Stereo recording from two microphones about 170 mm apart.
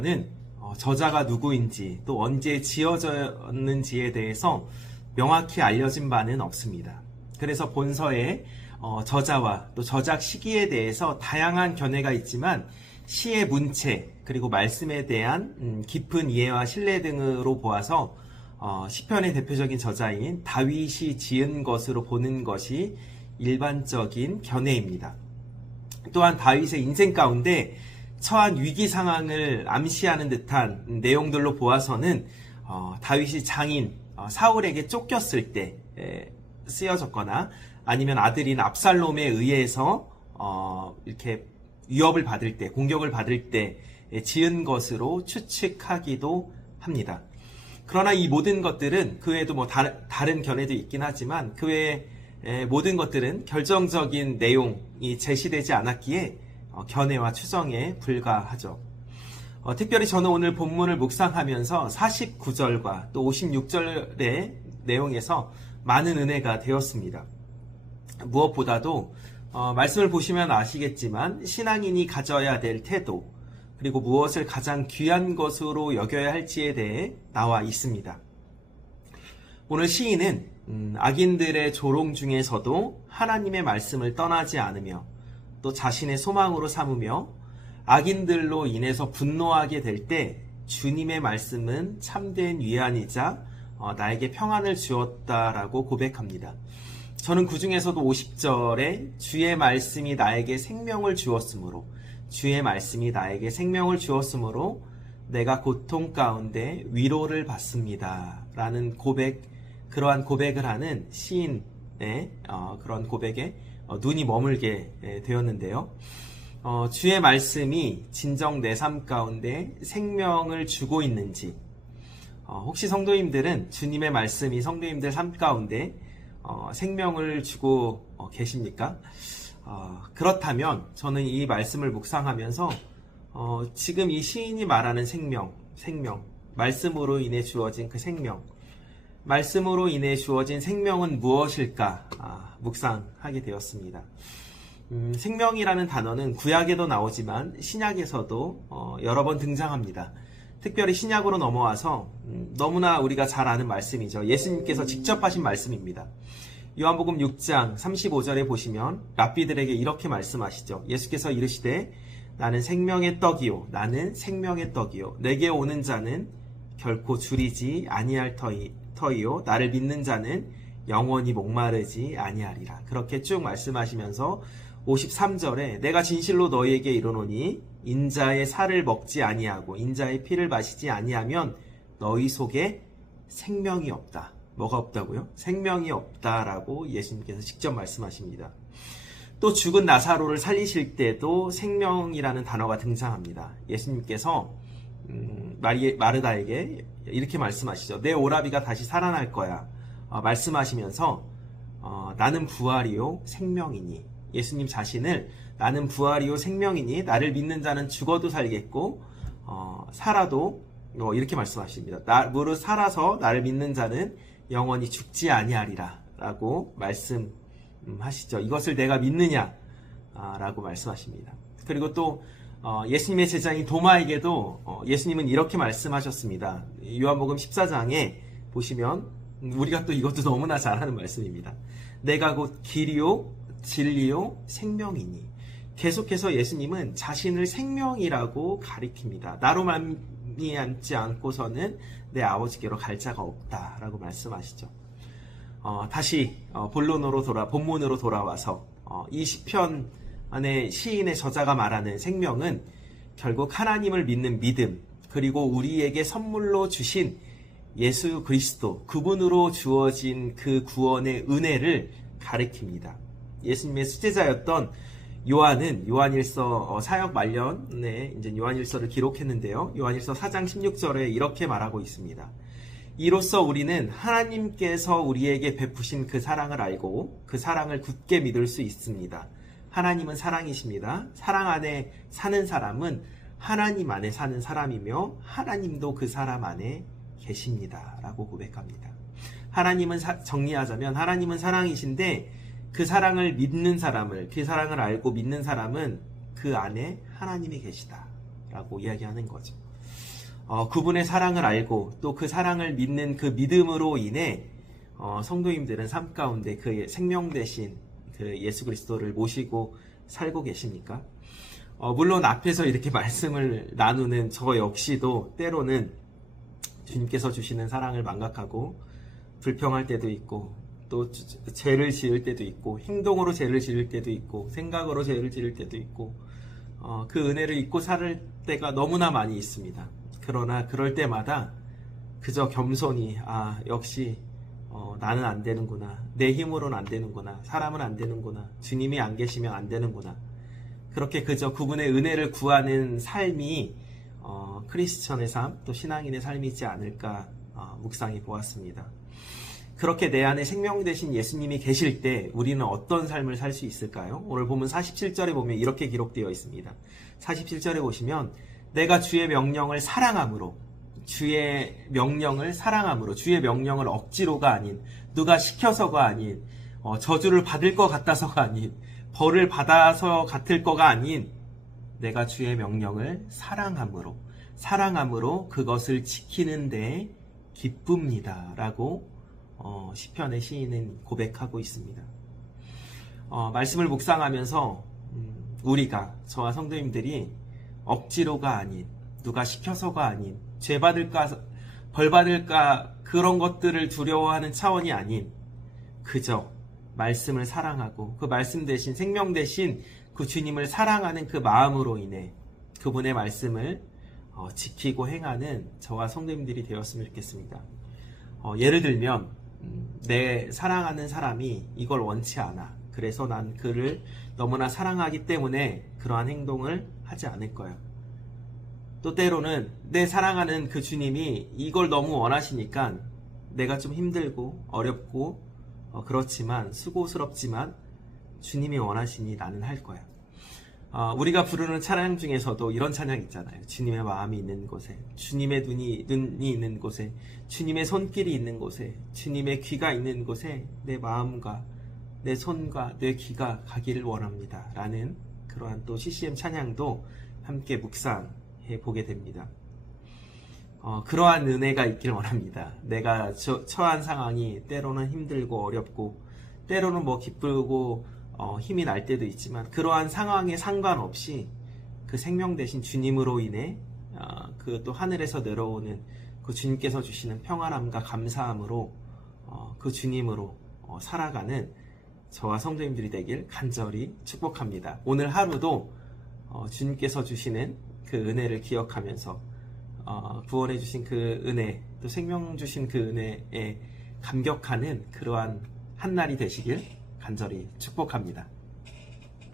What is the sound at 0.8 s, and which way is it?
Speech, 5° right (ahead or behind).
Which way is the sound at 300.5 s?
5° right (ahead or behind).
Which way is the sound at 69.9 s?
5° right (ahead or behind).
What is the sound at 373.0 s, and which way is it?
Speech, 5° right (ahead or behind).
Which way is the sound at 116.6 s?
5° right (ahead or behind).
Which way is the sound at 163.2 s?
5° right (ahead or behind).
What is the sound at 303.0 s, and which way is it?
Speech, 5° right (ahead or behind).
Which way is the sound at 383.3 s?
5° right (ahead or behind).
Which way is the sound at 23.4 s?
5° right (ahead or behind).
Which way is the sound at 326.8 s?
5° right (ahead or behind).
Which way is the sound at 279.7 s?
5° right (ahead or behind).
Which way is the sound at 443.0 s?
5° right (ahead or behind).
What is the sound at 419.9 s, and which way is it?
A man's voice, 5° right (ahead or behind).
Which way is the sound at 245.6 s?
5° right (ahead or behind).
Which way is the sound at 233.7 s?
5° right (ahead or behind).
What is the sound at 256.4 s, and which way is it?
A man's voice, 5° right (ahead or behind).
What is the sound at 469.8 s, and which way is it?
Speech, 5° right (ahead or behind).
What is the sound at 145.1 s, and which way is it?
Speech, 5° right (ahead or behind).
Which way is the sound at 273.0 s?
5° right (ahead or behind).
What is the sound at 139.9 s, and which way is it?
Speech, 5° right (ahead or behind).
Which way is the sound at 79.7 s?
5° right (ahead or behind).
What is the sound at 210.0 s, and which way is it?
A man's voice, 5° right (ahead or behind).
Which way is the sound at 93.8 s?
5° right (ahead or behind).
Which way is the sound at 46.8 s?
5° right (ahead or behind).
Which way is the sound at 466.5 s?
10° right (ahead or behind).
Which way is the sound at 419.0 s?
5° right (ahead or behind).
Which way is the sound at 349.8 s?
5° right (ahead or behind).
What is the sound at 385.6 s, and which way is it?
A man's voice, 5° right (ahead or behind).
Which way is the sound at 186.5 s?
5° right (ahead or behind).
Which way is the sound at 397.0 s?
5° right (ahead or behind).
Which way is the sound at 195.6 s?
5° right (ahead or behind).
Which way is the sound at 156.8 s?
5° right (ahead or behind).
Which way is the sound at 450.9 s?
5° right (ahead or behind).